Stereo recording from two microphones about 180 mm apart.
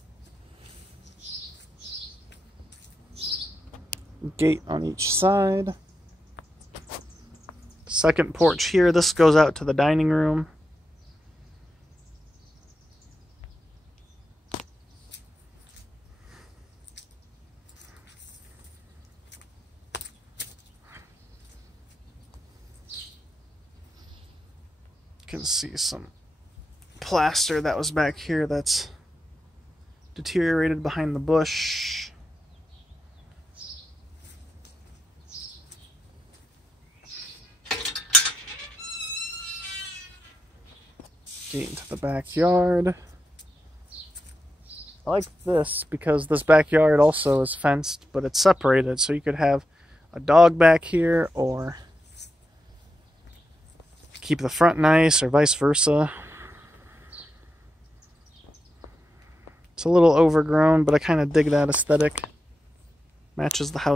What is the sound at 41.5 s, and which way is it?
Speech, 10° right (ahead or behind).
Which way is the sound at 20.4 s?
80° left.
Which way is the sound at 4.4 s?
15° right (ahead or behind).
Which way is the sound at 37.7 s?
Centre (ahead or behind).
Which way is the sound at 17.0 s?
75° left (ahead or behind).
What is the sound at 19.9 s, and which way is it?
Chop, 75° left (ahead or behind).